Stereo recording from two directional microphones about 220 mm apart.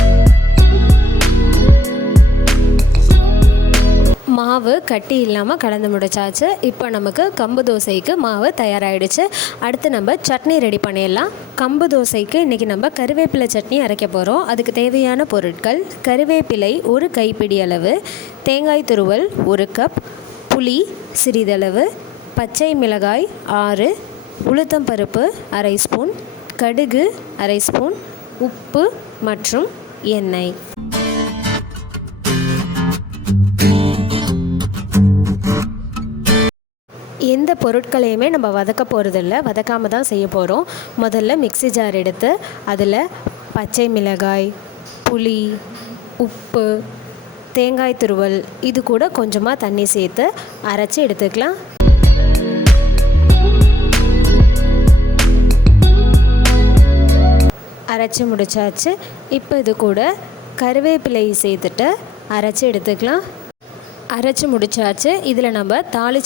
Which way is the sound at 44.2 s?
50° left (ahead or behind).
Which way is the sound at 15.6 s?
50° left (ahead or behind).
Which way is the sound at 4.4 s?
50° left (ahead or behind).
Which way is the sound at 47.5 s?
45° left (ahead or behind).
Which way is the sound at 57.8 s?
45° left (ahead or behind).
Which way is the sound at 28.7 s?
45° left (ahead or behind).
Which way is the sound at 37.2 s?
50° left (ahead or behind).